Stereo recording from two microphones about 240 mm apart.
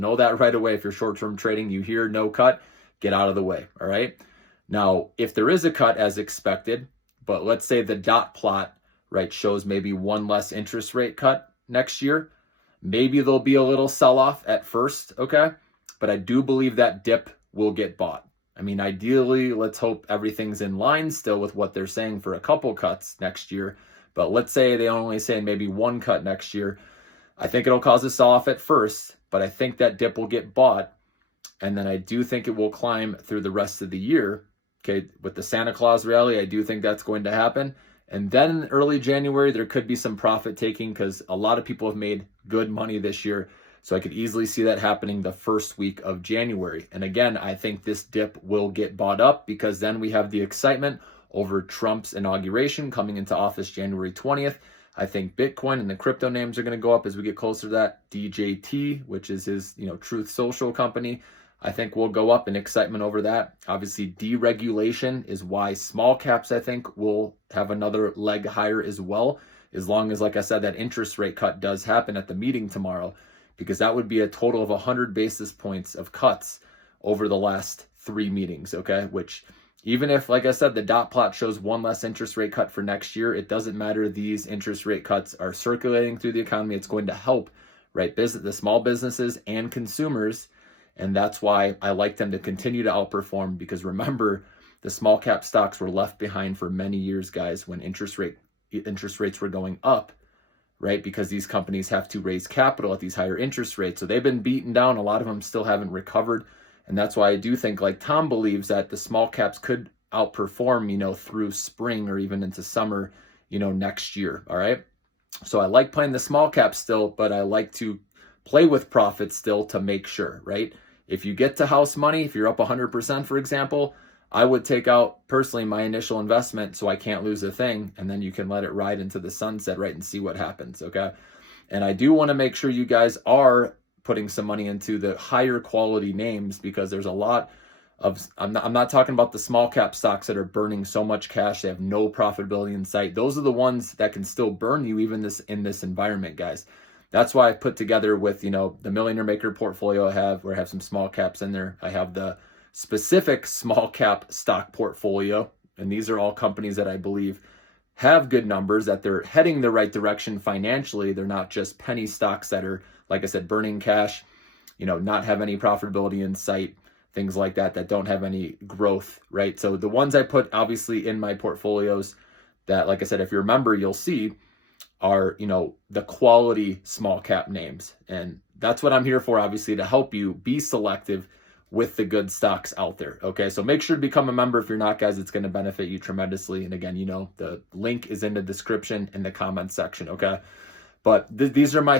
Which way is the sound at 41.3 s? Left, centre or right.
Left.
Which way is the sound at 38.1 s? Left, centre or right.
Centre.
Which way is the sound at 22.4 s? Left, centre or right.
Left.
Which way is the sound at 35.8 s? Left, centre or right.
Centre.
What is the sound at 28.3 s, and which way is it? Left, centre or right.
Speech, left.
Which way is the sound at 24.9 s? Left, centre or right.
Left.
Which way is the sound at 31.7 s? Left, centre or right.
Centre.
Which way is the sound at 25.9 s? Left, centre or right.
Centre.